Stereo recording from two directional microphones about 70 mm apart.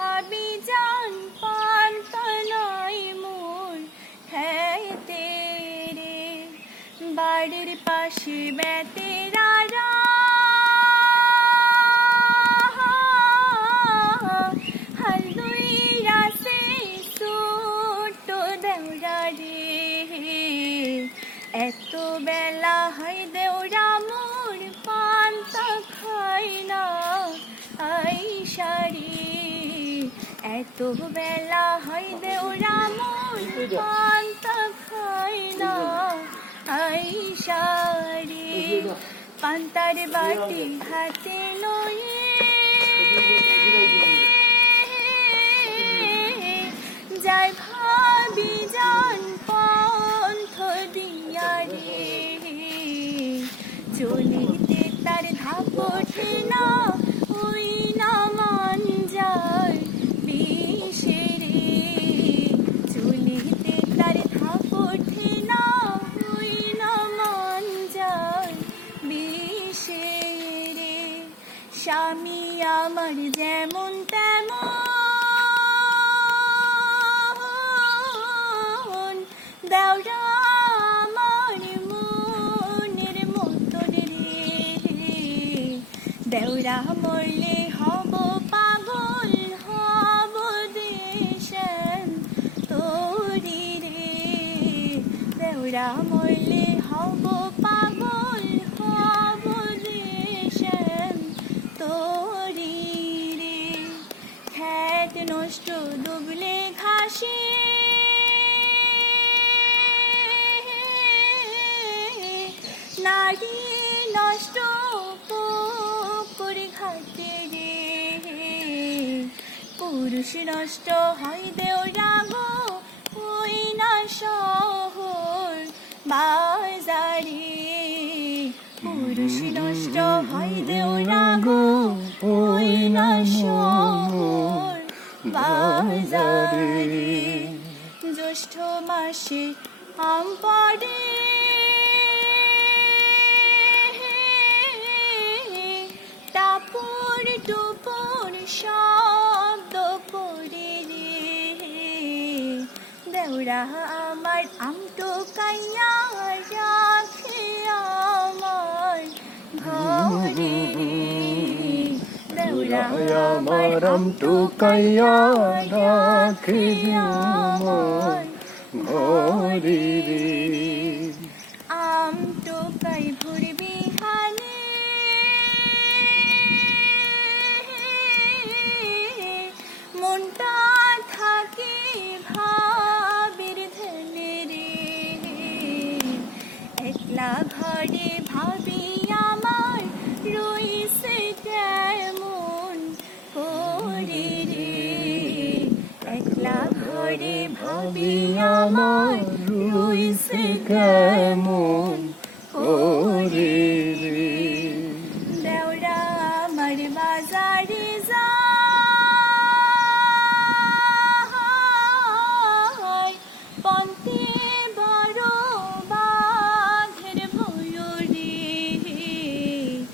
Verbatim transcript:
আমি জান পান্তা নাই মোর খাইতে রে, বাড়ির পাশে বেতেরারা হাল ধইরা সে ছোট দেওরা রে, এত বেলা হয় দেওরা মোর পান্তা খাই না আইসারি, এত বেলা হয় দেওরা মোর পান্তা খাই না আইসারি, পান্তার বাটি হাতে লয়ে যায় ভাবি জান পন্থ দিয়া রে, চলিতে তার ধাপটে না ওই না মানজার বিষে রে, চলিতে তার ধাপটে না ওই না মানজার বিষে রে, স্বামী আমার যেমন তেমন দেওরা আমার মনের মতন রে, দেওরা মরলে হব পাগল হব দেশেন তোরি রে, দেওরা মরলে হব পাগল হব দেশেন তোরি রে, খেত নষ্ট ডুবলে ঘাসে নারী নষ্ট পুকুর ঘাটে রে, পুরুষ নষ্ট হয় দেওরা গো ওই না শহর বাজারে, পুরুষ নষ্ট হয় দেওরা গো ওই না শহর বাজারে, জ্যৈষ্ঠ মাসে আম পড়ে টাপুর টুপুর শব্দ করে রে, দেওরা আমার আম টোকাইয়া রাখে আমার ঘরে রে, দেওরা আমার আম টোকাইয়া রাখে আমার ঘরে রে, আম টোকাই ভরবি হানে মনটা থাকে ভাবের ধনে রে, একলা ঘরে ভাবি আমার রইছে কেমন করে রে, একলা ঘরে ভাবি আমার রইছে কেমন করে রে, দেওরা আমার বাজারে যায় পন্থে বড়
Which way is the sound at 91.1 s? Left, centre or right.
Right.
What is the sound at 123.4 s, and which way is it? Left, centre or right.
Female singing, right.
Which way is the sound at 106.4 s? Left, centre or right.
Right.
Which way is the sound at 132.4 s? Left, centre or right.
Right.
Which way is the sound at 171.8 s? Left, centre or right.
Right.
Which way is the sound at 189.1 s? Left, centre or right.
Right.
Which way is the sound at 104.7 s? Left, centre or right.
Right.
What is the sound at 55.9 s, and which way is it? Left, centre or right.
Female singing, right.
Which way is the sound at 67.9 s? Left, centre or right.
Right.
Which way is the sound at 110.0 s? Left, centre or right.
Right.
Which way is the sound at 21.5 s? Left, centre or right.
Centre.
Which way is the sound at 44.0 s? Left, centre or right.
Right.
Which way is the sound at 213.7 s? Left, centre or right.
Right.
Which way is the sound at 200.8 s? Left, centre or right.
Centre.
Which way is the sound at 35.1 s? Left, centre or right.
Right.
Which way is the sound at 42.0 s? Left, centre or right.
Right.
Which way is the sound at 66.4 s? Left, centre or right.
Right.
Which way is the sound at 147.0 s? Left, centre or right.
Right.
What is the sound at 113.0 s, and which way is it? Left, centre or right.
Female singing, right.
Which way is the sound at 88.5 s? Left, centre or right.
Right.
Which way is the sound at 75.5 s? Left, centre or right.
Right.